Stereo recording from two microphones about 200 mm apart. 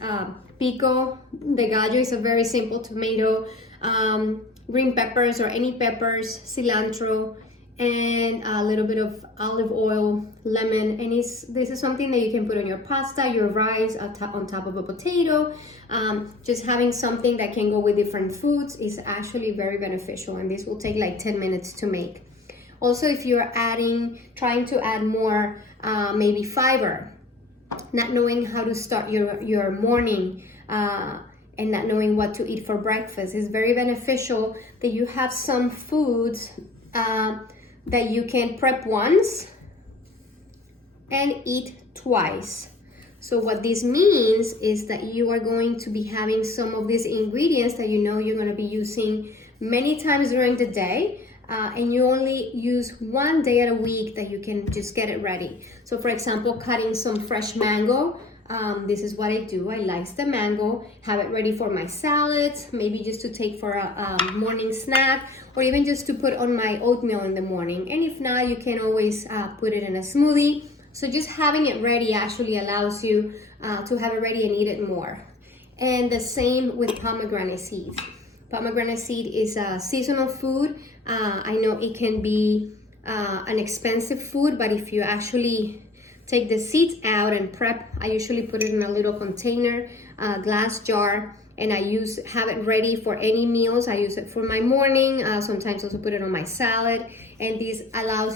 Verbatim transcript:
uh, pico de gallo is a very simple tomato, um, green peppers or any peppers, cilantro, and a little bit of olive oil, lemon, and it's, this is something that you can put on your pasta, your rice, on top, on top of a potato. Um, just having something that can go with different foods is actually very beneficial, and this will take like ten minutes to make. Also, if you're adding, trying to add more, uh, maybe fiber, not knowing how to start your, your morning, uh, and not knowing what to eat for breakfast, it's very beneficial that you have some foods uh, that you can prep once and eat twice. So what this means is that you are going to be having some of these ingredients that you know you're going to be using many times during the day, uh, and you only use one day at a week that you can just get it ready. So for example, cutting some fresh mango. Um, this is what I do. I slice the mango, have it ready for my salads, maybe just to take for a, a morning snack, or even just to put on my oatmeal in the morning. And if not, you can always uh, put it in a smoothie. So just having it ready actually allows you uh, to have it ready and eat it more. And the same with pomegranate seeds. Pomegranate seed is a seasonal food. Uh, I know it can be uh, an expensive food, but if you actually take the seeds out and prep, I usually put it in a little container, uh, glass jar, and I use have it ready for any meals. I use it for my morning, uh, sometimes also put it on my salad, and this allows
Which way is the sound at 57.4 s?
20° right (ahead or behind).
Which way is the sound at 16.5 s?
35° left (ahead or behind).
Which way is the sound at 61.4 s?
15° right (ahead or behind).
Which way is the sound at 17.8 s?
15° right (ahead or behind).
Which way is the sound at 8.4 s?
20° right (ahead or behind).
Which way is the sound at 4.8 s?
20° right (ahead or behind).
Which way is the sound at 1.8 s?
20° right (ahead or behind).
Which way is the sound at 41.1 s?
15° right (ahead or behind).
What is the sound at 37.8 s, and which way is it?
A woman's voice, 15° right (ahead or behind).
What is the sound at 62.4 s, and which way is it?
A woman's voice, 30° left (ahead or behind).